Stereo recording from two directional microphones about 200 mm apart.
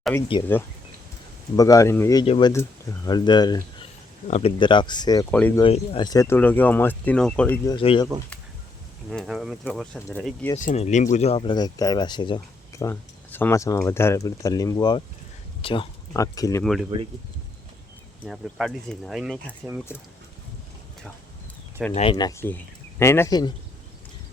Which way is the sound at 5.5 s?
25° left (ahead or behind).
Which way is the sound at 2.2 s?
30° left (ahead or behind).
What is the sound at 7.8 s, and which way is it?
Speech, 25° left (ahead or behind).